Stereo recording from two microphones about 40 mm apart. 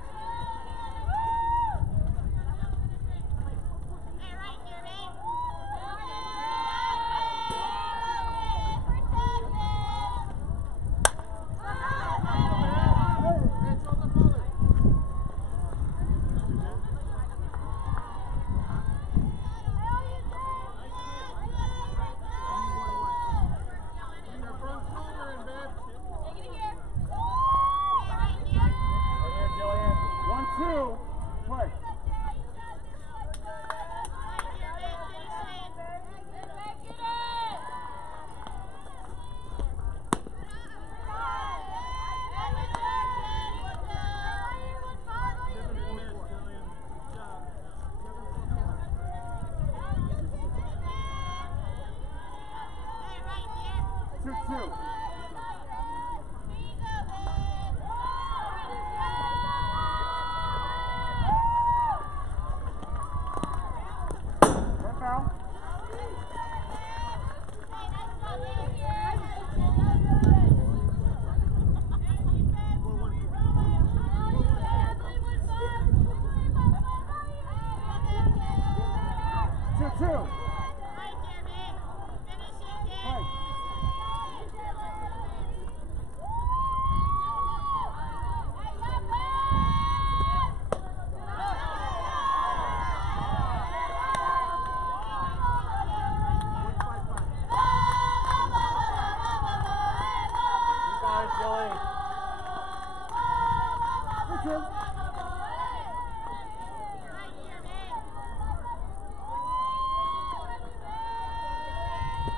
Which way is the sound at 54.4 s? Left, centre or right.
Right.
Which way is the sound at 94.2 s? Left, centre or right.
Right.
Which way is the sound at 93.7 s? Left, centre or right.
Right.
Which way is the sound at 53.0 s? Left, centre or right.
Centre.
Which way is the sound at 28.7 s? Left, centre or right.
Right.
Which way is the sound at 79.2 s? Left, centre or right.
Right.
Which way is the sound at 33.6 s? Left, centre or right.
Left.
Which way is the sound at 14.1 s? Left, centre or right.
Right.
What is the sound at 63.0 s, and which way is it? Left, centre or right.
Fowl, right.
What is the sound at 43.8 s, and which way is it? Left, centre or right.
Music, right.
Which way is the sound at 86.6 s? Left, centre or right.
Right.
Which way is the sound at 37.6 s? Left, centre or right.
Right.